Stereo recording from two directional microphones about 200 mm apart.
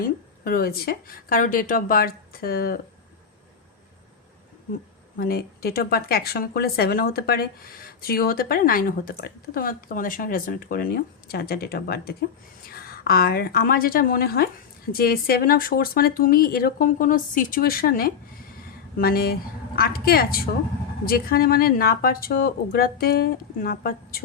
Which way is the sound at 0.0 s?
45° left (ahead or behind).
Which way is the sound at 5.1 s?
50° left (ahead or behind).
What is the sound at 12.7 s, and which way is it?
A woman's voice, 50° left (ahead or behind).